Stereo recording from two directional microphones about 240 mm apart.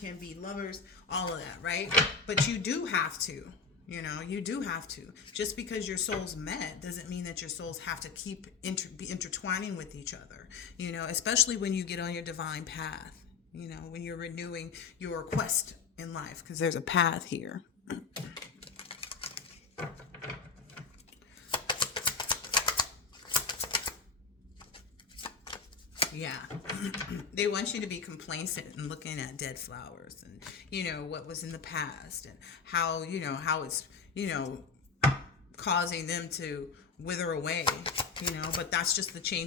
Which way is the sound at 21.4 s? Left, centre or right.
Left.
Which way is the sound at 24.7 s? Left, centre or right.
Left.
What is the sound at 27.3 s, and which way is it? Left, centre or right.
Speech, left.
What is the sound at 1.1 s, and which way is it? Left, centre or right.
Speech, left.